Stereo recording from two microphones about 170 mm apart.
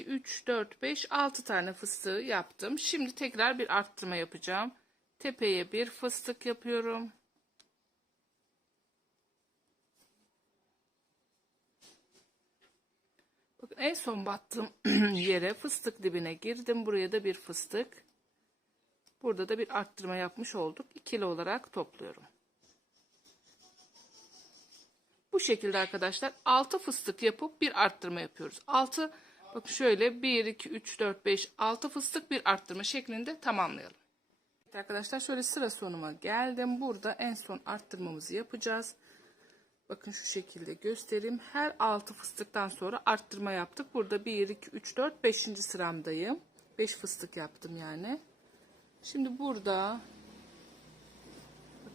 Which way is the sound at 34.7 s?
15° right (ahead or behind).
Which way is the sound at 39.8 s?
20° right (ahead or behind).